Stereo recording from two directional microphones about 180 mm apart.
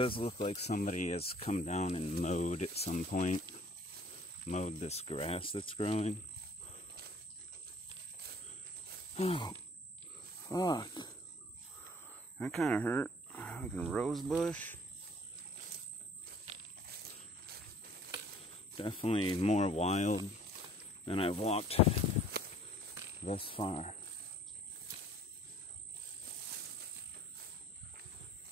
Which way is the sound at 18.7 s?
30° left (ahead or behind).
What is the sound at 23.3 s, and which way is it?
Speech, 30° left (ahead or behind).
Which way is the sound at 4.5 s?
40° left (ahead or behind).